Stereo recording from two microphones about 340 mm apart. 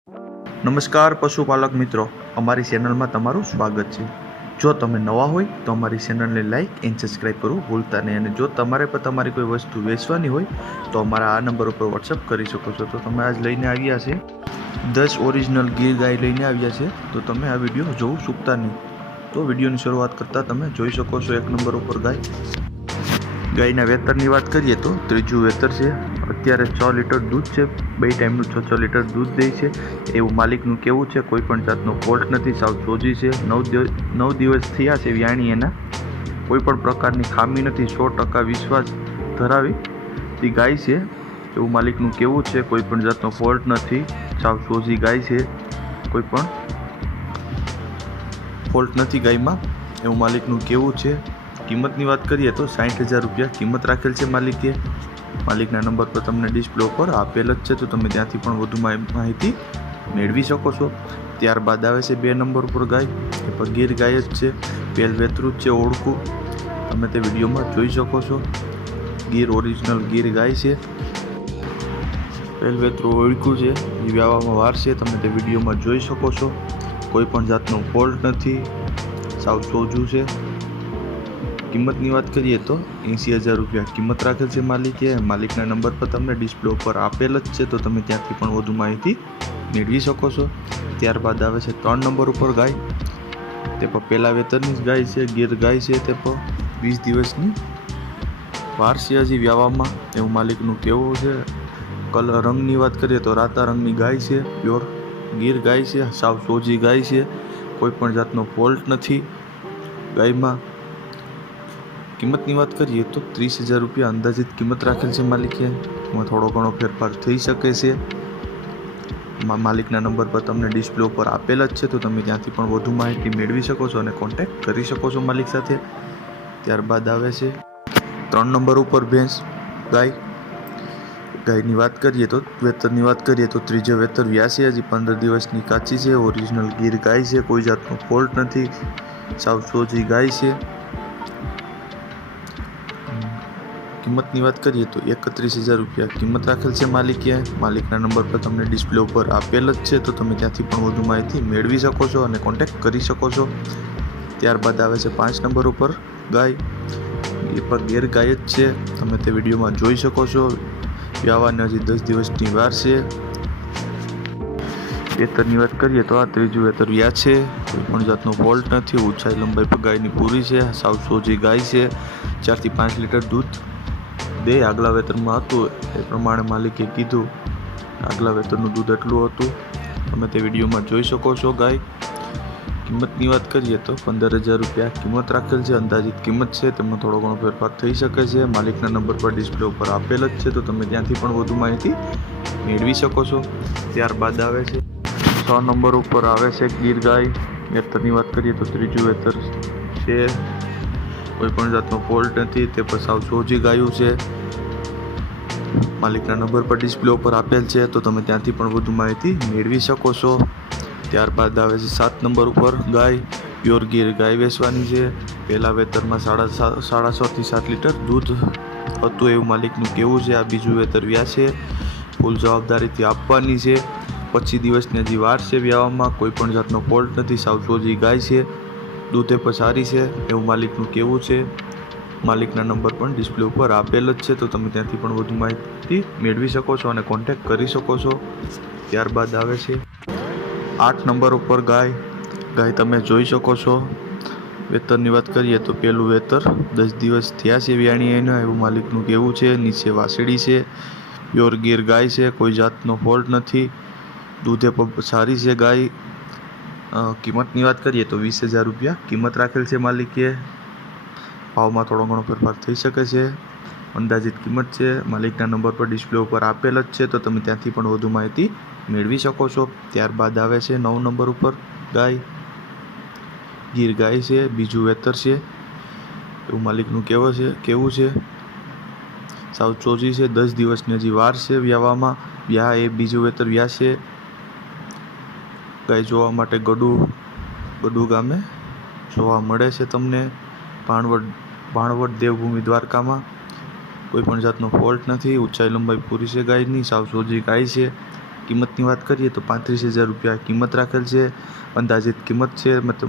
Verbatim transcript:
નમસ્કાર પશુપાલક મિત્રો, અમારી ચેનલમાં તમારું સ્વાગત છે। જો તમે નવા હોય તો અમારી ચેનલને લાઇક એન્ડ સબસ્ક્રાઈબ કરવું ભૂલતા નહીં। અને જો તમારે પણ તમારી કોઈ વસ્તુ વેચવાની હોય તો અમારા આ નંબર ઉપર વોટ્સઅપ કરી શકો છો। તો તમે આજ લઈને આવ્યા છે દસ ઓરિજિનલ ગીર ગાય લઈને આવ્યા છે, તો તમે આ વિડીયો જોવું ચૂકતા નહીં। તો વિડીયોની શરૂઆત કરતાં તમે જોઈ શકો છો એક નંબર ઉપર ગાય। ગાયના વેતરની વાત કરીએ તો ત્રીજું વેતર છે। અત્યારે છ લીટર દૂધ છે, બે ટાઈમનું છ છ લીટર દૂધ દે છે એવું માલિકનું કહેવું છે। કોઈ પણ જાતનો ફોલ્ટ નથી, સાવ ચોજી છે। નવ નવ દિવસ થયા છે વ્યાણી એના, કોઈ પણ પ્રકારની ખામી નથી, સો ટકા વિશ્વાસ ધરાવી તે ગાય છે એવું માલિકનું કહેવું છે। કોઈ પણ જાતનો ફોલ્ટ નથી, સાવ ચોજી ગાય છે, કોઈ પણ ફોલ્ટ નથી ગાયમાં એવું માલિકનું કહેવું છે। કિંમતની વાત કરીએ તો સાઠ હજાર રૂપિયા કિંમત રાખેલ છે માલિકે। માલિકના નંબર પર તમને ડિસ્પ્લે ઉપર આપેલ જ છે, તો તમે ત્યાંથી પણ વધુ માહિતી મેળવી શકો છો। ત્યારબાદ આવે છે બે નંબર ઉપર ગાય, એ પણ ગીર ગાય જ છે, પેલ વેતરું જ છે ઓળખું, તમે તે વિડીયોમાં જોઈ શકો છો। ગીર ઓરિજિનલ ગીર ગાય છે, પેલ વેતરું ઓળખું છે, એ વ્યાવામાં વાર છે, તમે તે વિડીયોમાં જોઈ શકો છો। કોઈ પણ જાતનો ફોલ્ટ નથી, સાવ સોજું છે। કિંમતની વાત કરીએ તો એંસી હજાર રૂપિયા કિંમત રાખેલ છે માલિકે। માલિકના નંબર પર તમને ડિસ્પ્લે ઉપર આપેલ જ છે, તો તમે ત્યાંથી પણ વધુ માહિતી મેળવી શકો છો। ત્યારબાદ આવે છે ત્રણ નંબર ઉપર ગાય, તે પણ પહેલાં વેતરની જ ગાય છે, ગીર ગાય છે, તે પણ વીસ દિવસની વાર છે હજી વ્યાવામાં એવું માલિકનું કહેવું છે। કલર રંગની વાત કરીએ તો રાતા રંગની ગાય છે, પ્યોર ગીર ગાય છે, સાવ સોજી ગાય છે, કોઈ પણ જાતનો ફોલ્ટ નથી ગાયમાં। કિંમતની વાત કરીએ તો ત્રીસ હજાર રૂપિયા અંદાજિત કિંમત રાખેલ છે માલિકે। એમાં થોડો ઘણો ફેરફાર થઈ શકે છે। માલિકના નંબર પર તમને ડિસ્પ્લે ઉપર આપેલ જ છે, તો તમે ત્યાંથી પણ વધુ માહિતી મેળવી શકો છો અને કોન્ટેક્ટ કરી શકો છો માલિક સાથે। ત્યારબાદ આવે છે ત્રણ નંબર ઉપર ભેંસ ગાય। ગાયની વાત કરીએ તો વેતરની વાત કરીએ તો ત્રીજો વેતર વ્યાસી, હજી પંદર દિવસની કાચી છે, ઓરિજિનલ ગીર ગાય છે, કોઈ જાતનો ફોલ્ટ નથી, સાવ સોજી ગાય છે। કિંમતની વાત કરીએ તો એકત્રીસ હજાર રૂપિયા કિંમત રાખેલ છે માલિકે। માલિકના નંબર પર તમને ડિસ્પ્લે ઉપર આપેલ જ છે, તો તમે ત્યાંથી પણ વધુ માહિતી મેળવી શકો છો અને કોન્ટેક્ટ કરી શકો છો। ત્યારબાદ આવે છે પાંચ નંબર ઉપર ગાય, એ પણ ગેર ગાય જ છે, તમે તે વિડીયોમાં જોઈ શકો છો। આવવાને હજી દસ દિવસની વાર છે. વેતરની વાત કરીએ તો આ ત્રીજું વેતર વ્યા છે. કોઈ પણ જાતનો ફોલ્ટ નથી. ઊંચાઈ લંબાઈ ગાયની પૂરી છે. સાવ સોજી ગાય છે. ચારથી પાંચ લીટર દૂધ દે. આગલા વેતરમાં હતું એ પ્રમાણે માલિકે કીધું આગલા વેતરનું દૂધ એટલું હતું. તમે તે વિડીયોમાં જોઈ શકો છો. ગાય કિંમતની વાત કરીએ તો પંદર હજાર રૂપિયા કિંમત રાખેલ છે. અંદાજિત કિંમત છે, તેમાં થોડો ઘણો ફેરફાર થઈ શકે છે. માલિકના નંબર પર ડિસ્પ્લે ઉપર આપેલ જ છે, તો તમે ત્યાંથી પણ વધુ માહિતી મેળવી શકો છો. ત્યારબાદ આવે છે છ નંબર ઉપર આવે છે ગીર ગાય. વેતરની વાત કરીએ તો ત્રીજું વેતર છે. કોઈ પણ જાતનો ફોલ્ટ નથી. તે પર સાવ સોજી ગાયું છે. માલિકના નંબર પર ડિસ્પ્લે ઉપર આપેલ છે, તો તમે ત્યાંથી પણ વધુ માહિતી મેળવી શકો છો. ત્યારબાદ આવે છે સાત નંબર ઉપર ગાય. પ્યોર ગીર ગાય વેચવાની છે. પહેલાં વેતરમાં સાડા સાડા છથી સાત લીટર દૂધ હતું એવું માલિકનું કહેવું છે. આ બીજું વેતર વ્યા છે. ફૂલ જવાબદારીથી આપવાની છે. પચીસ દિવસની હજી વાર છે વ્યાવામાં. કોઈ પણ જાતનો ફોલ્ટ નથી. સાવ સોજી ગાય છે. દૂધે પણ સારી છે એવું માલિકનું કહેવું છે. માલિકના નંબર પણ ડિસ્પ્લે ઉપર આપેલ જ છે, તો તમે ત્યાંથી પણ વધુ માહિતી મેળવી શકો છો અને કોન્ટેક્ટ કરી શકો છો. ત્યારબાદ આવે છે આઠ નંબર ઉપર ગાય. ગાય તમે જોઈ શકો છો. વેતરની વાત કરીએ તો પહેલું વેતર દસ દિવસ થયા છે વ્યાણી એના એવું માલિકનું કહેવું છે. નીચે વાસળી છે. પ્યોર ગીર ગાય છે. કોઈ જાતનો ફોલ્ટ નથી. દૂધે પણ સારી છે ગાય. કિંમતની વાત કરીએ તો વીસ હજાર રૂપિયા કિંમત રાખેલ છે માલિકે. ભાવમાં થોડો ઘણો ફેરફાર થઈ શકે છે. અંદાજિત કિંમત છે. માલિકના નંબર પર ડિસ્પ્લે ઉપર આપેલ જ છે, તો તમે ત્યાંથી પણ વધુ માહિતી મેળવી શકો છો. ત્યારબાદ આવે છે નવ નંબર ઉપર ગાય. ગીર ગાય છે. બીજું વેતર છે એવું માલિકનું કહેવું છે કેવું છે સાવ ચોજી છે. દસ દિવસની હજી વાર છે વ્યાવામાં. વ્યા એ બીજું વેતર વ્યા છે. ગાય જોવા માટે ગડુ ગડુ ગામે જોવા મળે છે તમને. ભાણવડ ભાણવડ દેવભૂમિ દ્વારકામાં. કોઈ પણ જાતનો ફોલ્ટ નથી. ઊંચાઈ લંબાઈ પૂરી છે ગાયની. સાવ સોજી ગાય છે. કિંમતની વાત કરીએ તો પાંત્રીસ હજાર રૂપિયા કિંમત રાખેલ છે. અંદાજિત કિંમત છે. મતલબ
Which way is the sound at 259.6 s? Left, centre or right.
Centre.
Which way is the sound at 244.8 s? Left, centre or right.
Left.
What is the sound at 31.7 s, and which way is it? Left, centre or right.
Speech, centre.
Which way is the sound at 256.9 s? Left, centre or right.
Left.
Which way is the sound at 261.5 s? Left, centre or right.
Left.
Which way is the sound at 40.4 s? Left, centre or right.
Left.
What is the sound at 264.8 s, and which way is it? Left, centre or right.
Speech, left.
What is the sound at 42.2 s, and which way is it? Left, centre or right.
Speech, centre.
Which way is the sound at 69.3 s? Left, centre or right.
Centre.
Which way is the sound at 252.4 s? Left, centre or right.
Left.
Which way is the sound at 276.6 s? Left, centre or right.
Left.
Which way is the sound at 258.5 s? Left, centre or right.
Left.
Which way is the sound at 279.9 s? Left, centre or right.
Left.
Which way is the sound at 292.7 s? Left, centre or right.
Left.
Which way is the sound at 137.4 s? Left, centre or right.
Left.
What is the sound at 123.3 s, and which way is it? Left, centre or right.
Speech, centre.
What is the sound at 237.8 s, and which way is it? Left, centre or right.
Speech, left.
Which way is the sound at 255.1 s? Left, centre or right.
Left.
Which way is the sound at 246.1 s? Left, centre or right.
Left.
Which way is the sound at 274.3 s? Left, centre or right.
Left.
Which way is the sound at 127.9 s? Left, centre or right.
Left.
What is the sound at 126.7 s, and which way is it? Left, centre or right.
Speech, left.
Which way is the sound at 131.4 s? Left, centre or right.
Left.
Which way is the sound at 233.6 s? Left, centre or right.
Left.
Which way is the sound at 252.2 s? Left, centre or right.
Left.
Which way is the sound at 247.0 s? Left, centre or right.
Left.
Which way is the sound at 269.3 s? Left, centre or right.
Left.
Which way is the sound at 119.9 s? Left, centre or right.
Left.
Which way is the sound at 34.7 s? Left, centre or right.
Left.